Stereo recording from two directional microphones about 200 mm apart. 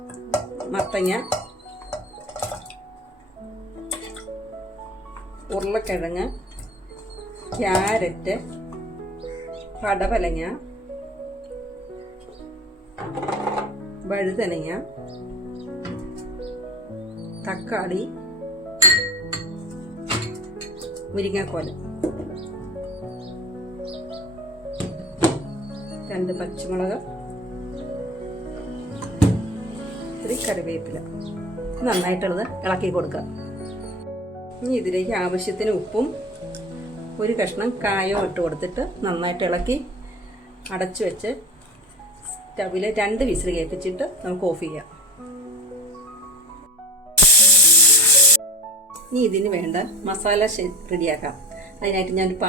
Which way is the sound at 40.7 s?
5° right (ahead or behind).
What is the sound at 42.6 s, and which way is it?
A woman's voice, 5° right (ahead or behind).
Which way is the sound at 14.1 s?
10° right (ahead or behind).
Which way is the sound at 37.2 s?
15° right (ahead or behind).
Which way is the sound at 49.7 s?
35° right (ahead or behind).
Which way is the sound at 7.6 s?
Centre (ahead or behind).